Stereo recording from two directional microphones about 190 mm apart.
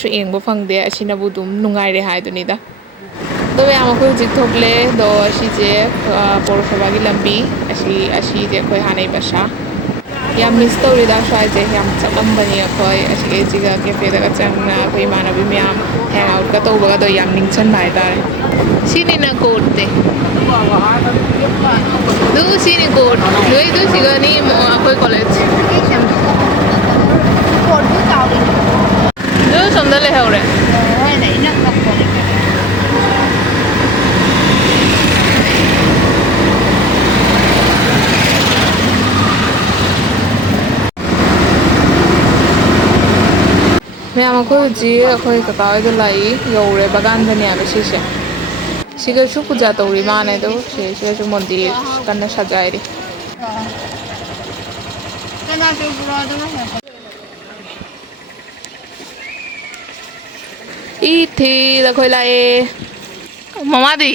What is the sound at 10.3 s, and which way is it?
Speech, 35° right (ahead or behind).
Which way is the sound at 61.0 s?
35° right (ahead or behind).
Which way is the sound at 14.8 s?
40° right (ahead or behind).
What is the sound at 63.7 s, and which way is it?
Speech, 5° left (ahead or behind).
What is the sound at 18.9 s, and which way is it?
Speech, 40° left (ahead or behind).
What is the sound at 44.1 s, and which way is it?
Speech, 25° right (ahead or behind).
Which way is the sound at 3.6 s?
30° right (ahead or behind).